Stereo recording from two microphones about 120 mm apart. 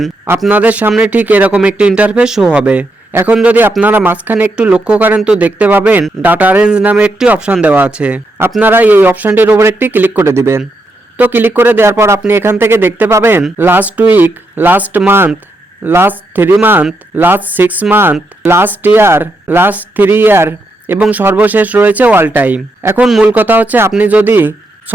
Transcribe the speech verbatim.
আপনাদের সামনে ঠিক এরকম একটি ইন্টারফেস শো হবে। এখন যদি আপনারা মাঝখানে একটু লক্ষ্য করেন তো দেখতে পাবেন ডাটা রেঞ্জ নামে একটি অপশন দেওয়া আছে। আপনারা এই অপশনটির উপর একটি ক্লিক করে দিবেন। তো ক্লিক করে দেওয়ার পর আপনি এখান থেকে দেখতে পাবেন last week, last month, last three month, last six month, last year, last three year এবং সর্বশেষ রয়েছে অল টাইম। এখন মূল কথা হচ্ছে আপনি যদি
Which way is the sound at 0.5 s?
10° right (ahead or behind).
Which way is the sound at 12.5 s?
20° right (ahead or behind).